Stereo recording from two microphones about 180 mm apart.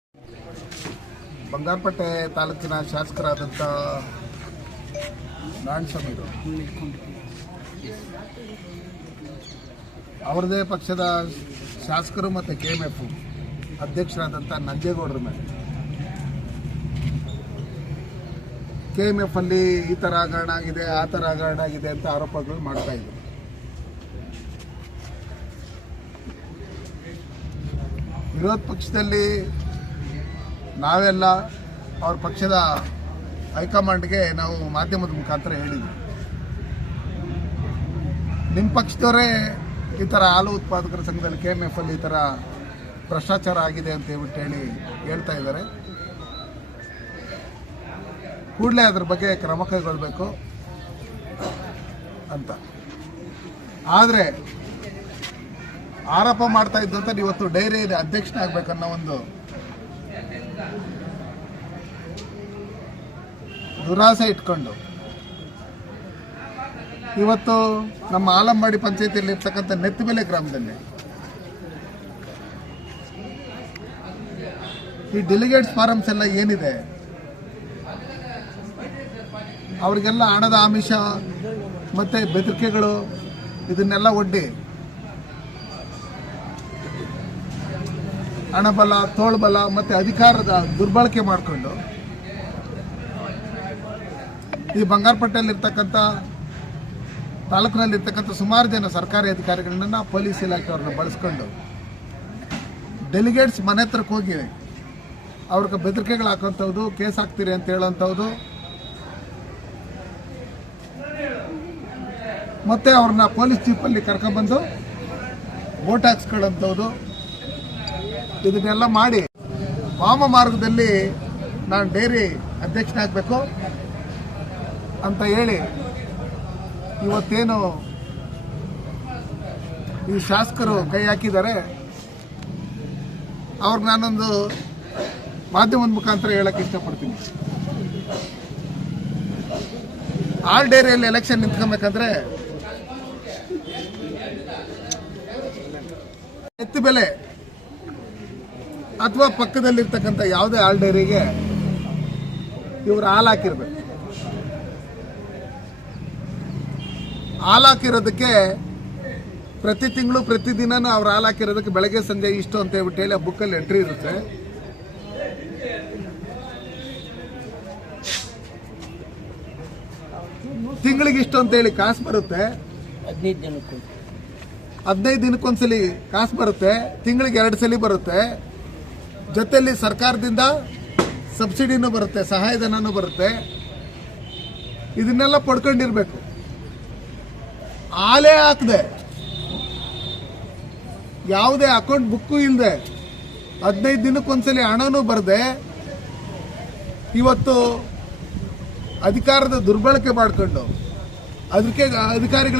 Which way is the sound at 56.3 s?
20° left (ahead or behind).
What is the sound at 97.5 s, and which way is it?
Speech, 35° left (ahead or behind).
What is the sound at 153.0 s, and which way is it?
A man's voice, 10° left (ahead or behind).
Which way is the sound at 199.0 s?
5° left (ahead or behind).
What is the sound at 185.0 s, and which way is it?
A man's voice, 10° left (ahead or behind).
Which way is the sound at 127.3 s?
10° left (ahead or behind).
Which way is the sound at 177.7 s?
5° left (ahead or behind).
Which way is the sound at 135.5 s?
5° left (ahead or behind).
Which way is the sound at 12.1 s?
5° left (ahead or behind).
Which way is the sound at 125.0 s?
10° left (ahead or behind).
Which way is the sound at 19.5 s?
35° left (ahead or behind).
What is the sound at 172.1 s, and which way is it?
Speech, 10° left (ahead or behind).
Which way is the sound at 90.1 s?
30° left (ahead or behind).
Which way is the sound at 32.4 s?
25° left (ahead or behind).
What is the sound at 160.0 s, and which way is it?
Speech, 10° left (ahead or behind).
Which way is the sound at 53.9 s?
35° left (ahead or behind).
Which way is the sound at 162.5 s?
30° left (ahead or behind).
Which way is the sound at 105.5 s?
30° left (ahead or behind).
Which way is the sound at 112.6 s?
30° left (ahead or behind).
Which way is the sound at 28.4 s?
25° left (ahead or behind).